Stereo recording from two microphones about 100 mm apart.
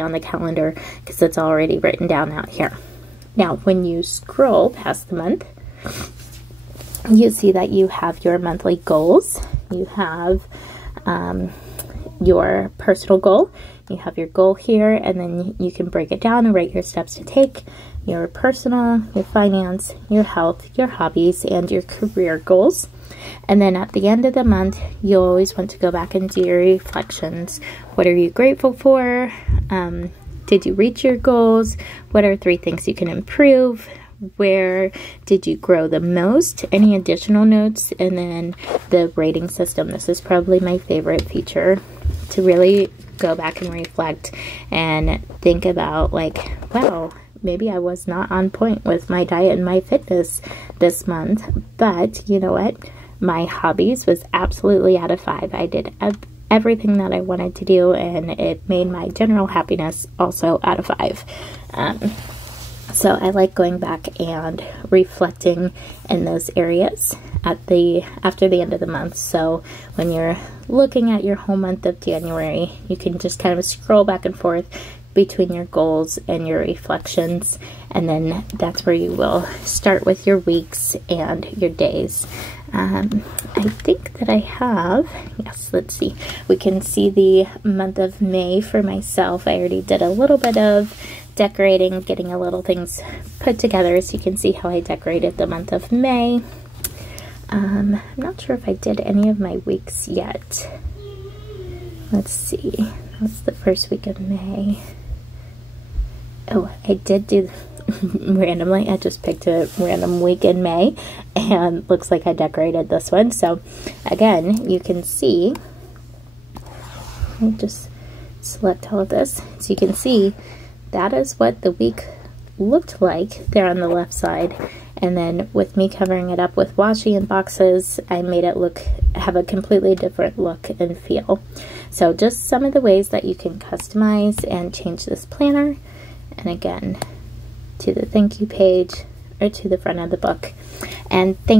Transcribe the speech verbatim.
on the calendar because it's already written down out here. Now, when you scroll past the month, you see that you have your monthly goals. You have um, your personal goal. You have your goal here, and then you can break it down and write your steps to take, your personal, your finance, your health, your hobbies, and your career goals. And then at the end of the month, you'll always want to go back and do your reflections. What are you grateful for? Um, did you reach your goals? What are three things you can improve? Where did you grow the most? Any additional notes? And then the rating system. This is probably my favorite feature, to really go back and reflect and think about, like, wow, maybe I was not on point with my diet and my fitness this month, but you know what? My hobbies was absolutely out of five. I did everything that I wanted to do, and it made my general happiness also out of five. Um, so I like going back and reflecting in those areas at the after the end of the month. So when you're looking at your whole month of January, you can just kind of scroll back and forth between your goals and your reflections, and then that's where you will start with your weeks and your days. Um, I think that I have, yes, let's see, we can see the month of May for myself. I already did a little bit of decorating, getting a little things put together, so you can see how I decorated the month of May. Um, I'm not sure if I did any of my weeks yet. Let's see, that's the first week of May. Oh, I did do, randomly, I just picked a random week in May, and looks like I decorated this one. So again, you can see, I'll just select all of this, so you can see that is what the week looked like there on the left side. And then with me covering it up with washi and boxes, I made it look, have a completely different look and feel. So just some of the ways that you can customize and change this planner. And again, to the thank you page or to the front of the book. And thank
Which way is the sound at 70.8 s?
20° right (ahead or behind).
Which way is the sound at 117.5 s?
30° right (ahead or behind).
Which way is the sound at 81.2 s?
20° right (ahead or behind).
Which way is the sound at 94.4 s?
25° right (ahead or behind).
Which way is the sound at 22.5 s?
20° right (ahead or behind).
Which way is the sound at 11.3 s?
15° right (ahead or behind).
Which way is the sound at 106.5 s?
20° right (ahead or behind).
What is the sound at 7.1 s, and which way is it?
Speech, 20° right (ahead or behind).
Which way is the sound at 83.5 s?
20° right (ahead or behind).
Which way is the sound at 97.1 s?
10° right (ahead or behind).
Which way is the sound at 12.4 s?
25° right (ahead or behind).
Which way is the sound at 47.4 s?
25° right (ahead or behind).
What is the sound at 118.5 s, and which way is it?
A woman's voice, 30° right (ahead or behind).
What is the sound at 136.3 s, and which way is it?
A woman's voice, 35° right (ahead or behind).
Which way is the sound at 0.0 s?
25° right (ahead or behind).